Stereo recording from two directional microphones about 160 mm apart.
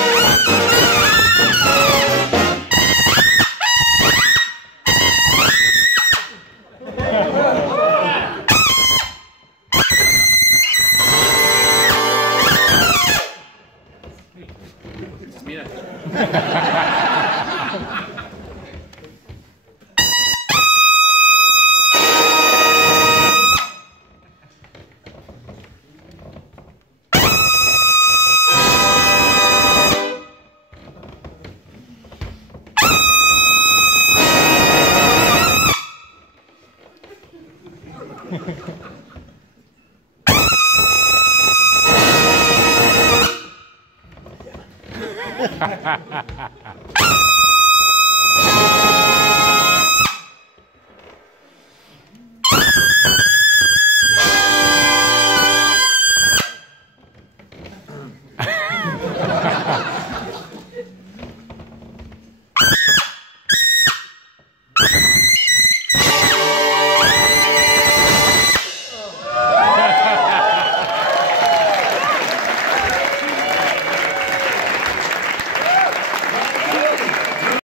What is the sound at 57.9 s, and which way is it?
Music, 20° left (ahead or behind).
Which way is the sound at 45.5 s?
15° right (ahead or behind).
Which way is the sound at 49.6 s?
10° right (ahead or behind).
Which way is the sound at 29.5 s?
15° left (ahead or behind).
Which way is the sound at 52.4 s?
10° right (ahead or behind).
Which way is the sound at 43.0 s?
15° left (ahead or behind).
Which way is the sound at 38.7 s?
40° left (ahead or behind).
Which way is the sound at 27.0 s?
15° left (ahead or behind).